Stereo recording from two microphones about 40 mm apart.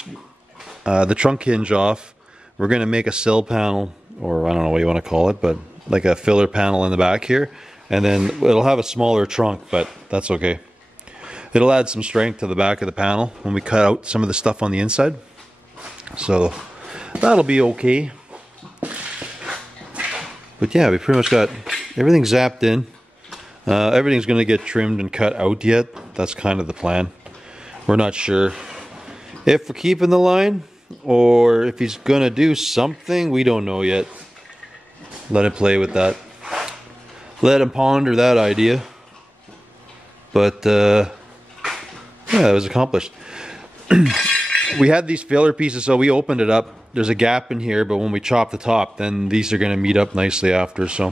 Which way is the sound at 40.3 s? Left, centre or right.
Centre.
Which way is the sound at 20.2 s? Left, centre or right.
Centre.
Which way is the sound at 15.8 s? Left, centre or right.
Right.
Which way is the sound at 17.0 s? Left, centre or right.
Right.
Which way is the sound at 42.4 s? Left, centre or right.
Centre.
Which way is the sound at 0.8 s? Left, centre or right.
Right.